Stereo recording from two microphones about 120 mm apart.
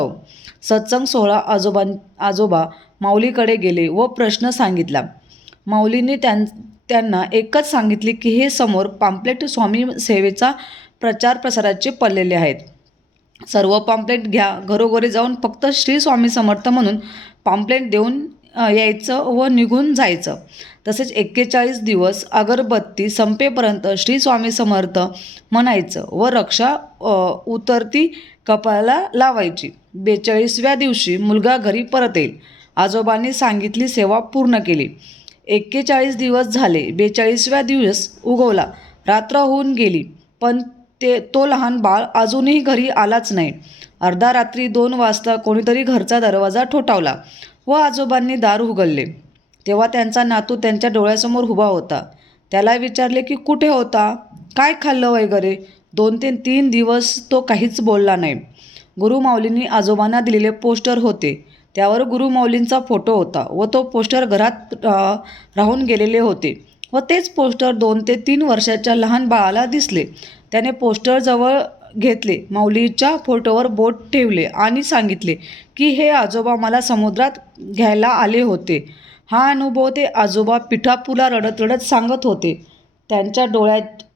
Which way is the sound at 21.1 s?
45° right (ahead or behind).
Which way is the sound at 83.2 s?
35° right (ahead or behind).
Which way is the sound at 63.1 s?
50° right (ahead or behind).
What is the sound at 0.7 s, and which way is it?
Speech, 45° right (ahead or behind).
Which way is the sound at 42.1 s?
50° right (ahead or behind).